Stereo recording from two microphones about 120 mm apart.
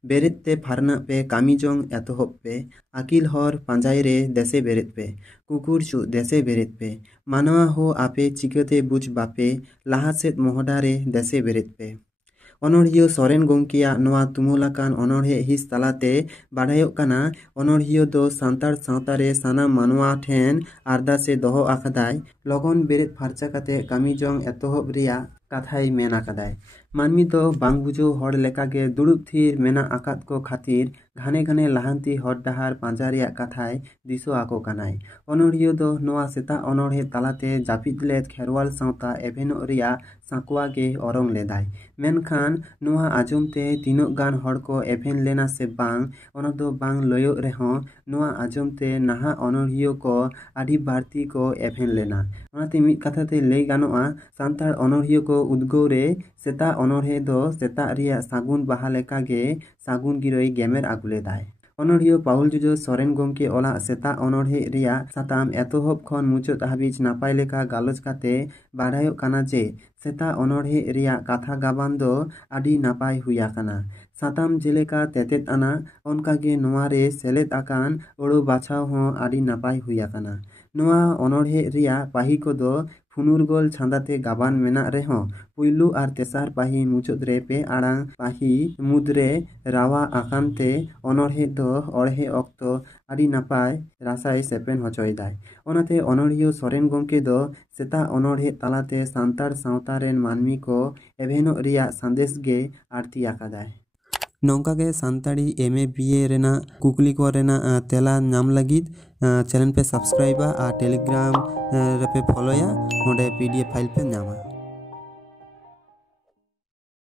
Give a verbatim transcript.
बेरेद ते फारनाग पे कामीजों एतहब पे आकिल हर पांजाय रे देसे बेरेद पे कुकुर चु देसे बेरेद पे मानवा हो आपे चिकाते बुझ बापे लाहासेद मोहडा रे देसे बेरेद पे अनोढ़िया सोरेन गंकिया नोआ तुमुलाकान अनोढ़े हिस तालाते बाढ़ायोग काना अनोढ़िया दो सान्ताड़ सावता रे सानाम मानवा ठेन आरदासे दोहो आकादाय लगन बेरेद फारचा काते कामीजों एतहब रिया कथाय मेन आकादाय मानमी दो बांग बुझो हर लेकागे दुड़ुब थीर मेना आकाद को खातिर घाने घाने लाहांती हर डाहार पांजा रिया कथाय दिसो आको कानाय अनोढ़िया दो नोआ सेता अनोढ़े तालाते जापिद लेद खेरवाल सावता एभेनो रिया साकुआ गे अरंग लेदाय मेनखान नोआ आजमते तीनों गान हर को एभेन लेना से बांग ओना दो बांग लयो रेहों नोआ आजमते नाहा अनोढ़िया को आदि बारती को एभेन लेना ओनाते मिद कथाते लई गानोआ सान्ताड़ अनोढ़िया को उद्गौ रे सेता अनोढ़े दो सेता रिया सागुन बाहा लेकागे सागुन गिरई गेमेर आगु लेदाय अनोढ़िया पाउल जुजो सोरेन गंके ओला सेता अनोढ़े रिया साताम एतहब खन मुचाद हाबिज नापाय लेका गालोच काते बाढ़ायोग काना जे सेता अनोढ़े रिया कथा गाबान दो आदि नापाय हुया काना साताम जेलेका तेतेद आना ओनकागे नोआ रे सेलेद आकान ओड़ो बाछाव हों आदि नापाय हुया काना नोआ अनोढ़े रिया पाही को दो फुनुरगोल छांदाते गाबान मेना रेहों पुइलु आर तेसार पाही मुचाद रे पे आड़ांग पाही मुद्रे रावा आकानते अनोढ़े दो अड़हे अक्तो आदि नापाय रासाय सेपेन हचोयदाय ओनाते अनोढ़िया सोरेन गंके दो सेता अनोढ़े तालाते सान्ताड़ सावता रेन मानमी को एभेनो रिया संदेश गे आरती आकादाय नौका के सान्ताड़ी एम ए बी ए रेना कुकली को रेना तेला नाम लगिद चैनल पे सब्सक्राइबा और टेलीग्राम रे पे फॉलोया ओंडे पी डी एफ फाइल पे नामा।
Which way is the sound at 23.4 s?
25° left (ahead or behind).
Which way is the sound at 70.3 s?
20° left (ahead or behind).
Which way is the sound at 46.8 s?
15° left (ahead or behind).